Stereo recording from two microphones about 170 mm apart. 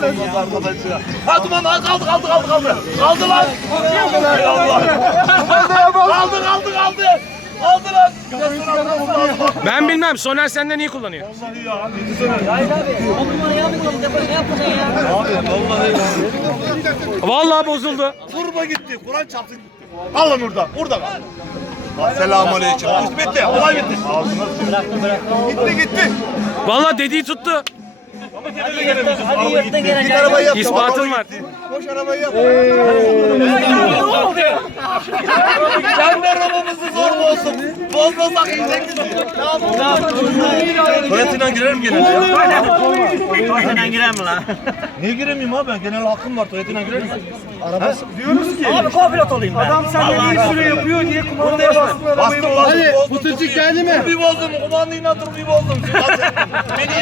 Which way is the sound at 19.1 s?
70° right (ahead or behind).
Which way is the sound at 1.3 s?
5° right (ahead or behind).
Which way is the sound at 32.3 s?
40° left (ahead or behind).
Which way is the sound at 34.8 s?
5° right (ahead or behind).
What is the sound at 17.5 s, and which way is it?
A man's voice, 15° right (ahead or behind).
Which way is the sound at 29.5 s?
45° right (ahead or behind).